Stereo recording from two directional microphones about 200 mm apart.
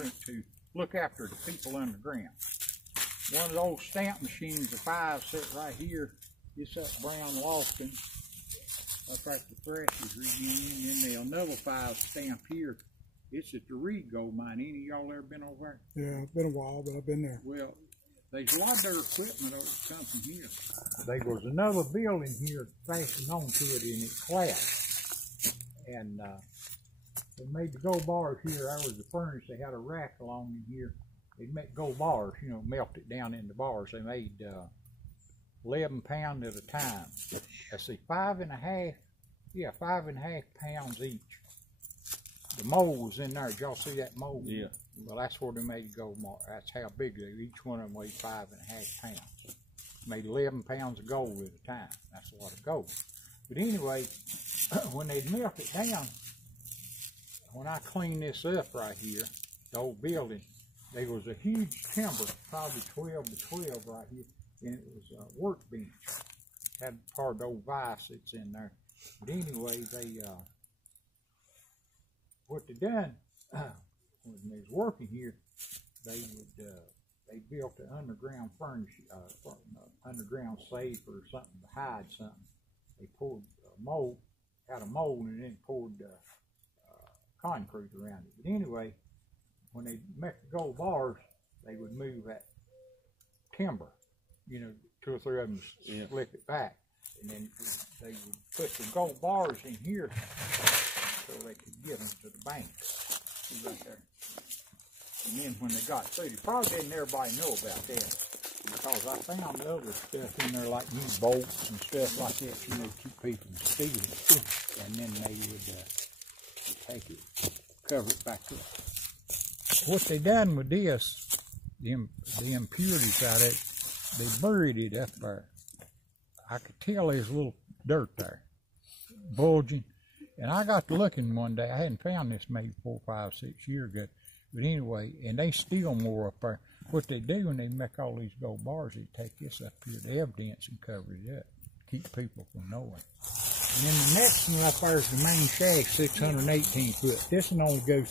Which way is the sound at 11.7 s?
70° right (ahead or behind).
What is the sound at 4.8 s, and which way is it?
Speech, 5° right (ahead or behind).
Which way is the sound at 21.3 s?
15° left (ahead or behind).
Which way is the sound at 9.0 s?
45° right (ahead or behind).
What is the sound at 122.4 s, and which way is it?
Speech, 20° right (ahead or behind).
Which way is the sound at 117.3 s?
30° right (ahead or behind).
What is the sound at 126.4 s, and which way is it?
Speech, 20° right (ahead or behind).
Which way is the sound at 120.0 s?
15° right (ahead or behind).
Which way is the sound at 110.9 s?
20° right (ahead or behind).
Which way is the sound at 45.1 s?
20° left (ahead or behind).